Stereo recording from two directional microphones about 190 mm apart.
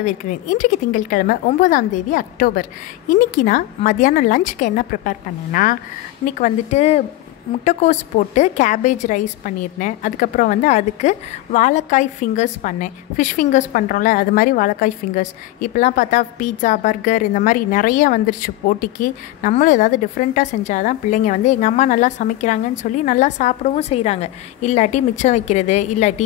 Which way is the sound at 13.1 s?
40° left (ahead or behind).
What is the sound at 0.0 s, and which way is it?
A woman's voice, 45° left (ahead or behind).